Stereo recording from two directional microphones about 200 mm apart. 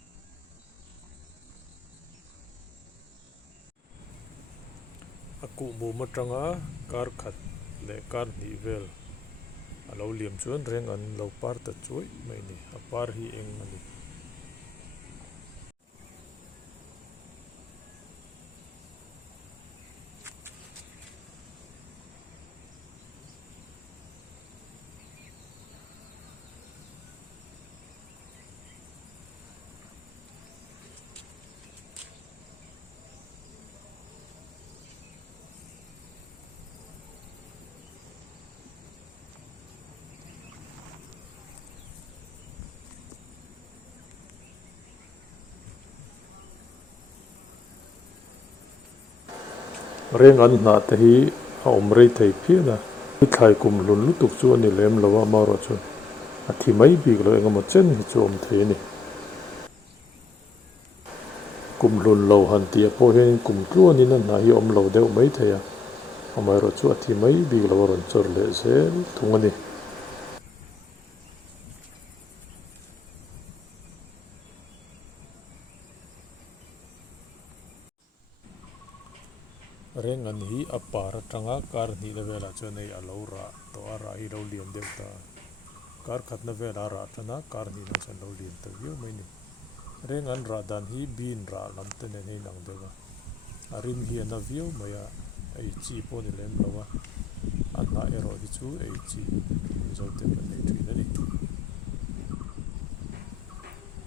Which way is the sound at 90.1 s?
20° left (ahead or behind).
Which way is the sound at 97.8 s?
20° left (ahead or behind).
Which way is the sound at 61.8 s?
15° left (ahead or behind).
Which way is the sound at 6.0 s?
10° left (ahead or behind).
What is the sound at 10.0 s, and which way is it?
Speech, 5° left (ahead or behind).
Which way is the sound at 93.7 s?
20° left (ahead or behind).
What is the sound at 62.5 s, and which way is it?
Speech, 20° left (ahead or behind).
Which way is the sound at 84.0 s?
15° left (ahead or behind).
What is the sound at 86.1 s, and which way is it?
Speech, 15° left (ahead or behind).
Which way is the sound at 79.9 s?
20° left (ahead or behind).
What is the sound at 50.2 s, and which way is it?
A man's voice, 15° left (ahead or behind).